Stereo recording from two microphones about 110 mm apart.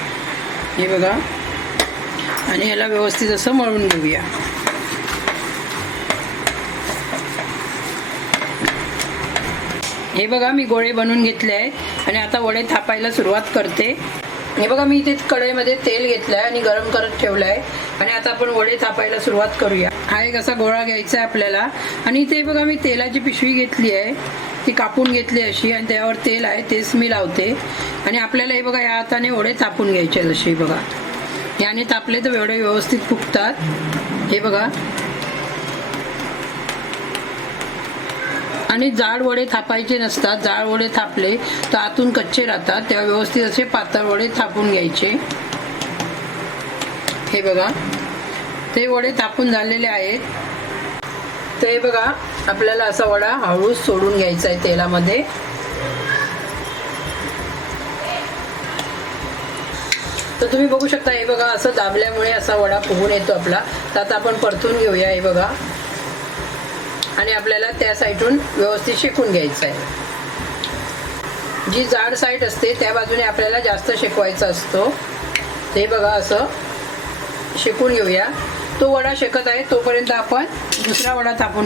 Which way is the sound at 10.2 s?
45° left (ahead or behind).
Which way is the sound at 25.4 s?
55° left (ahead or behind).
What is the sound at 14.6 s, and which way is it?
A woman's voice, 45° left (ahead or behind).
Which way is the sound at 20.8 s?
50° left (ahead or behind).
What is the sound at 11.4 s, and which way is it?
Speech, 30° left (ahead or behind).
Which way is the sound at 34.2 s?
50° left (ahead or behind).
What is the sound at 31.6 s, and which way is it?
Speech, 50° left (ahead or behind).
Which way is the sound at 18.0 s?
40° left (ahead or behind).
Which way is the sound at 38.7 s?
45° left (ahead or behind).